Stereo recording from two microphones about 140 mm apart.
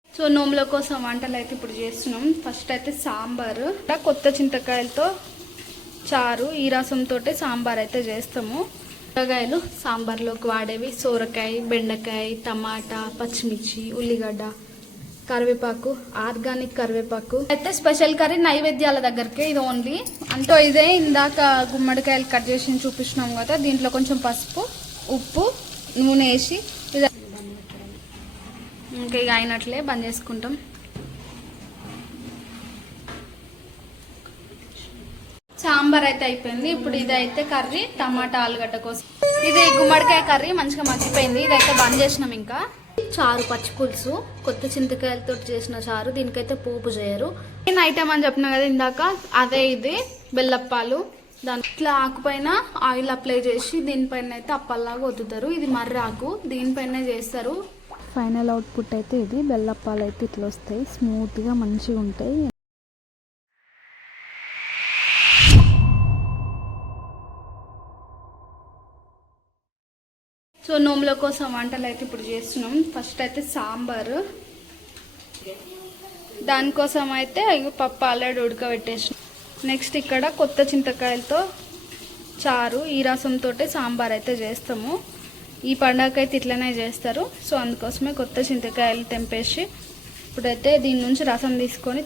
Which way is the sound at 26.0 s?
65° right (ahead or behind).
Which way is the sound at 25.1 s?
5° right (ahead or behind).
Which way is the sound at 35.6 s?
Centre (ahead or behind).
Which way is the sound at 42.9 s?
10° left (ahead or behind).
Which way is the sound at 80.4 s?
10° right (ahead or behind).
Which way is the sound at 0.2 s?
5° right (ahead or behind).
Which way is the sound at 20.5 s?
30° right (ahead or behind).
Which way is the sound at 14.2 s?
10° left (ahead or behind).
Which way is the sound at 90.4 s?
20° right (ahead or behind).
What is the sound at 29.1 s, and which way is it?
A woman's voice, 15° right (ahead or behind).